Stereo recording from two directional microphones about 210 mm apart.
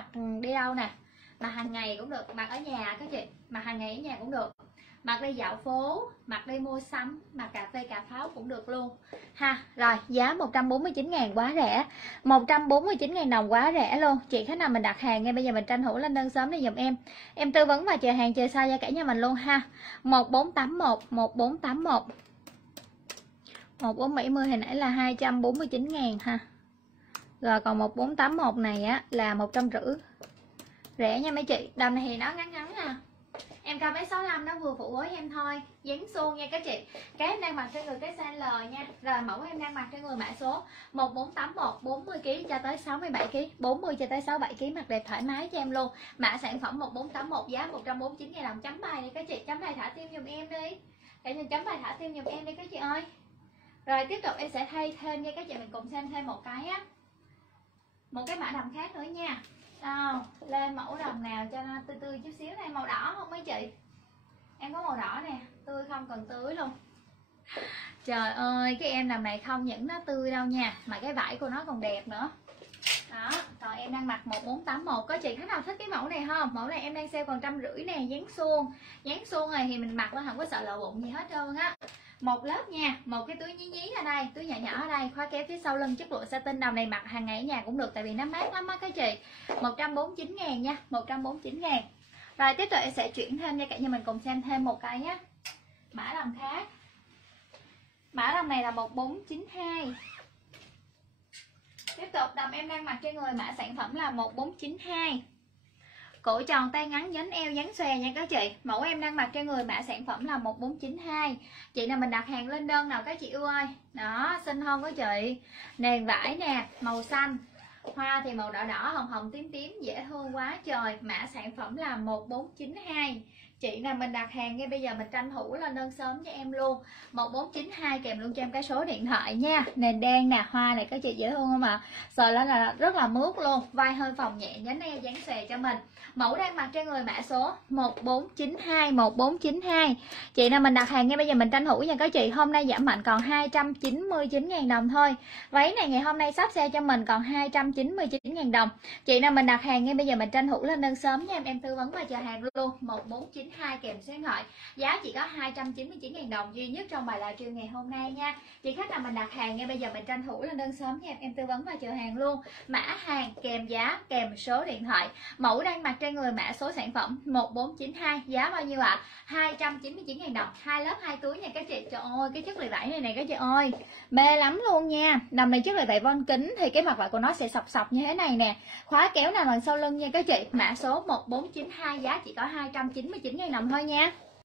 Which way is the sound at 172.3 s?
5° left (ahead or behind).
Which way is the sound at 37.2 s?
5° left (ahead or behind).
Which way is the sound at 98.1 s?
10° left (ahead or behind).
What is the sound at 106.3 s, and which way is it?
A woman's voice, 5° left (ahead or behind).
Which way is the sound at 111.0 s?
5° left (ahead or behind).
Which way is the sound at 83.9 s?
5° left (ahead or behind).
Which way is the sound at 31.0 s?
5° left (ahead or behind).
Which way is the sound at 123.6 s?
Centre (ahead or behind).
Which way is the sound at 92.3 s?
10° left (ahead or behind).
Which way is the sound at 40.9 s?
Centre (ahead or behind).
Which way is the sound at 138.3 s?
10° left (ahead or behind).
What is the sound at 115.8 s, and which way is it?
A woman's voice, 10° left (ahead or behind).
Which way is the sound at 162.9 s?
5° left (ahead or behind).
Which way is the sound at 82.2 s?
Centre (ahead or behind).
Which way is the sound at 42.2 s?
5° left (ahead or behind).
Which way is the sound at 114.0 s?
Centre (ahead or behind).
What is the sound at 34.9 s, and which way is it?
A woman's voice, centre (ahead or behind).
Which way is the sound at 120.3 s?
5° left (ahead or behind).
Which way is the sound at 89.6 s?
5° left (ahead or behind).